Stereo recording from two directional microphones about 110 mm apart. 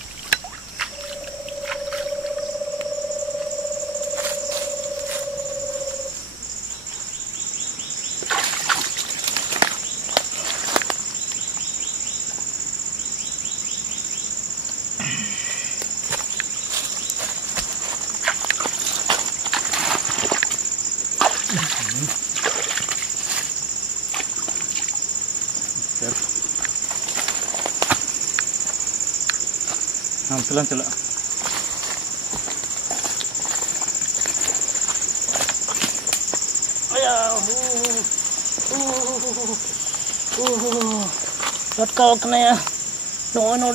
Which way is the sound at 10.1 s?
50° right (ahead or behind).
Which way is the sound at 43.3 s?
5° right (ahead or behind).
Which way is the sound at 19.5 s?
5° right (ahead or behind).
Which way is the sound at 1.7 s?
5° right (ahead or behind).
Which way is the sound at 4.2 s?
20° right (ahead or behind).